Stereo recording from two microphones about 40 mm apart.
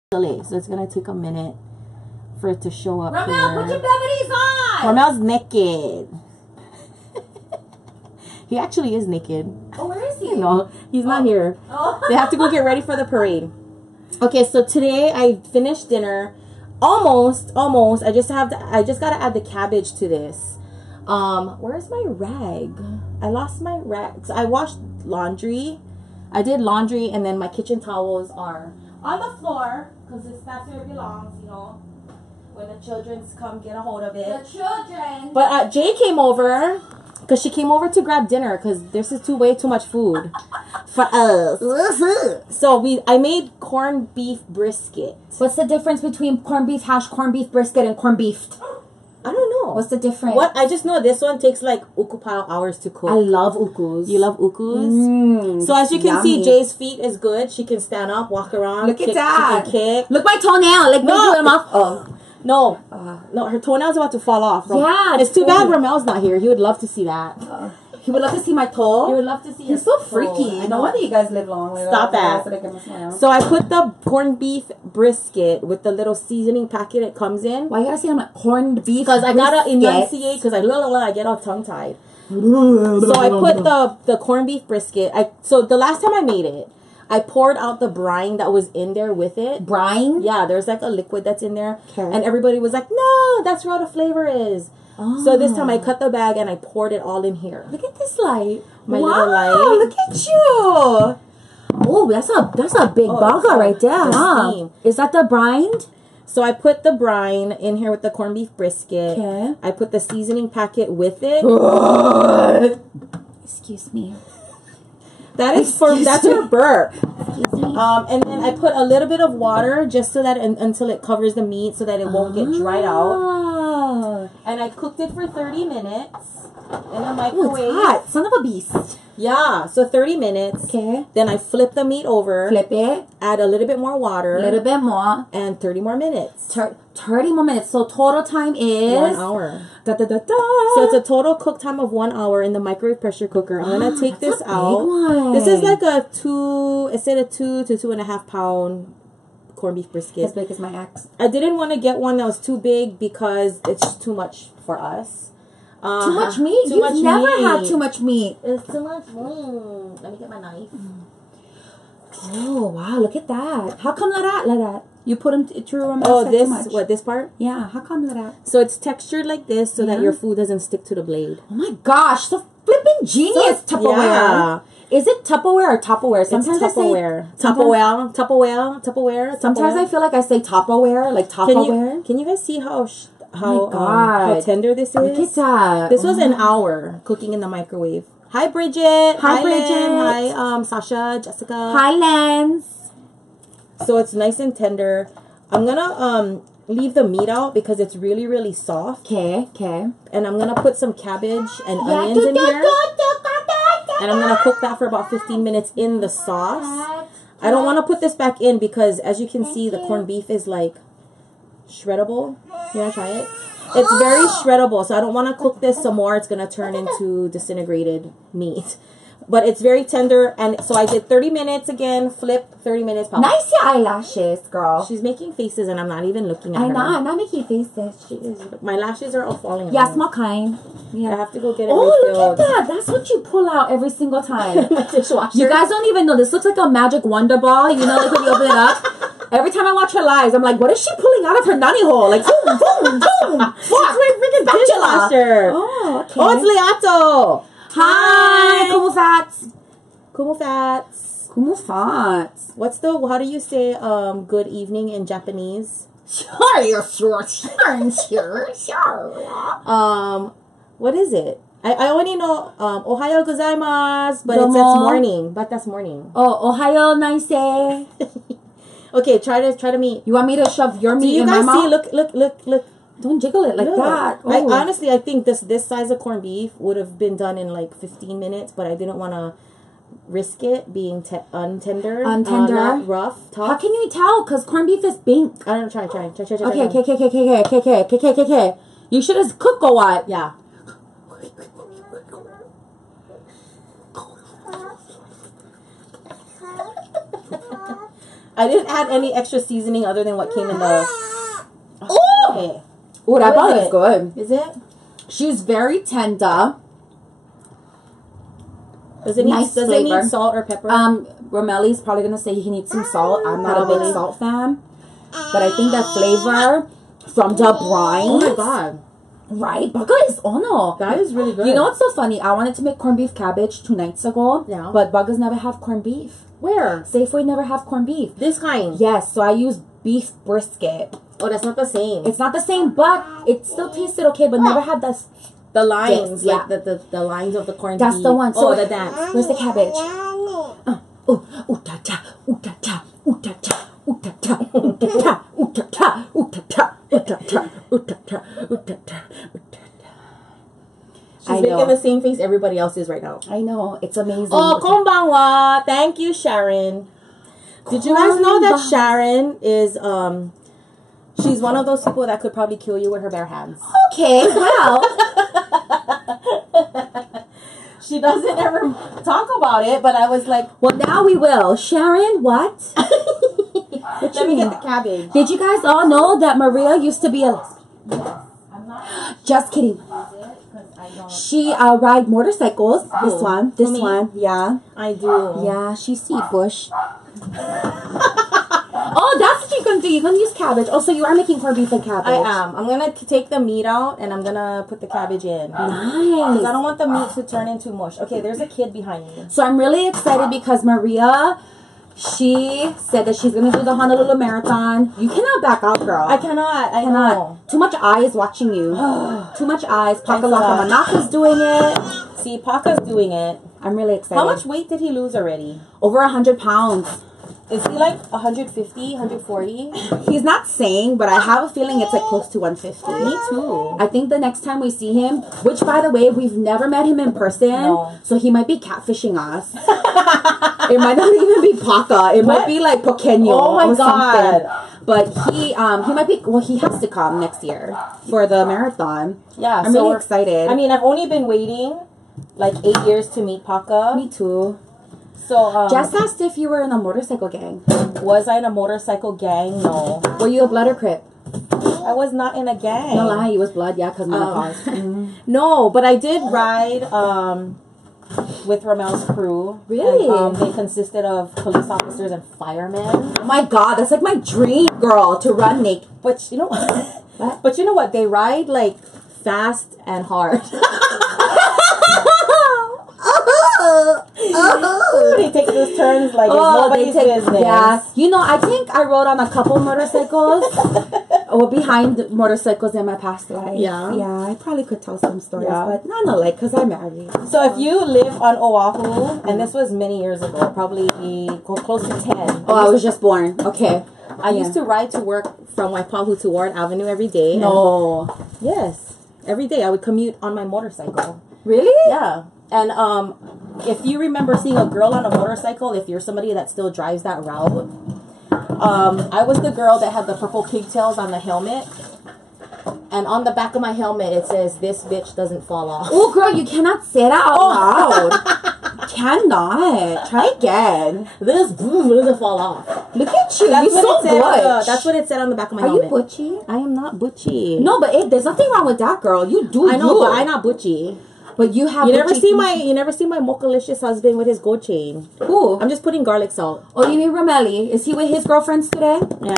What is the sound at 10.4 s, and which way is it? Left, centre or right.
A woman's voice, centre.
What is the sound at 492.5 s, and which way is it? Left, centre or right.
A woman's voice, centre.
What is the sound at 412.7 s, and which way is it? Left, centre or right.
Speech, centre.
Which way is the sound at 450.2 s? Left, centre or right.
Centre.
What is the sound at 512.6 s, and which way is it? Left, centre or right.
A woman's voice, centre.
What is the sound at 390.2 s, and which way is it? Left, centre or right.
A woman's voice, centre.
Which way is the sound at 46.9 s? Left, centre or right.
Centre.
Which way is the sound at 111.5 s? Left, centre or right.
Centre.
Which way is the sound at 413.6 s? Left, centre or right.
Centre.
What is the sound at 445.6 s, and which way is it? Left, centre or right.
A woman's voice, centre.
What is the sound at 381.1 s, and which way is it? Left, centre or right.
A woman's voice, centre.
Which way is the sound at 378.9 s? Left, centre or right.
Centre.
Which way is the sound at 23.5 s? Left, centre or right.
Centre.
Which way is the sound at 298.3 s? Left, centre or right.
Centre.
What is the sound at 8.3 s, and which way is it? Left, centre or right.
A woman's voice, centre.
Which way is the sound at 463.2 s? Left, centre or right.
Centre.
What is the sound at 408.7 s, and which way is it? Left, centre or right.
A woman's voice, centre.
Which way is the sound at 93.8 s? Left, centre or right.
Centre.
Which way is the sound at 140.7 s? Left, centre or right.
Centre.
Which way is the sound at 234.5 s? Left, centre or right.
Centre.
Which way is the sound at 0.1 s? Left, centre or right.
Centre.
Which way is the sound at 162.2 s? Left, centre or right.
Centre.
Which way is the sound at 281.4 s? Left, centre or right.
Centre.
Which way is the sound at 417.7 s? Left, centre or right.
Centre.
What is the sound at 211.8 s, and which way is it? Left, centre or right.
Speech, centre.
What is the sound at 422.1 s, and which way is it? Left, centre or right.
A woman's voice, centre.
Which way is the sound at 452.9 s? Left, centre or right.
Centre.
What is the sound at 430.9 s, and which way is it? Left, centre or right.
A woman's voice, centre.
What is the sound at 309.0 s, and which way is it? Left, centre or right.
A woman's voice, centre.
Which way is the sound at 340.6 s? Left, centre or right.
Centre.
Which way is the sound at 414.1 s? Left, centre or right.
Centre.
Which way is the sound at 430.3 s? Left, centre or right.
Centre.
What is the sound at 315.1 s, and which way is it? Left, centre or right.
A woman's voice, centre.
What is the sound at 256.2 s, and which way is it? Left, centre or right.
Speech, centre.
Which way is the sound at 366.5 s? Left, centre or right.
Centre.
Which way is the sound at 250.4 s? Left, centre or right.
Centre.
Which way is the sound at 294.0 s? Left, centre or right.
Centre.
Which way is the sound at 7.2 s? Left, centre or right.
Centre.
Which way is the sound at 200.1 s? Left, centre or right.
Centre.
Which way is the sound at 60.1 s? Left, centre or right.
Centre.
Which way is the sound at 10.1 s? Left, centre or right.
Centre.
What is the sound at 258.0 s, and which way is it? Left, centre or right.
A woman's voice, centre.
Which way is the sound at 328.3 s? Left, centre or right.
Centre.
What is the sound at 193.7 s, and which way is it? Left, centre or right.
Speech, centre.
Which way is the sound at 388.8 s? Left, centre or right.
Centre.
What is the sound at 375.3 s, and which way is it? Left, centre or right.
A woman's voice, centre.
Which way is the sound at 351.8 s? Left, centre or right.
Centre.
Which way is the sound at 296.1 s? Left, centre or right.
Centre.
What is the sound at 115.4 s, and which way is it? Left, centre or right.
A woman's voice, centre.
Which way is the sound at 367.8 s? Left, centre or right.
Centre.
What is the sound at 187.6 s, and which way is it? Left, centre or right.
Speech, centre.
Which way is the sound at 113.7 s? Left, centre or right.
Centre.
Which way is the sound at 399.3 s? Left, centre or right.
Centre.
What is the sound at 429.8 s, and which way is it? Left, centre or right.
A woman's voice, centre.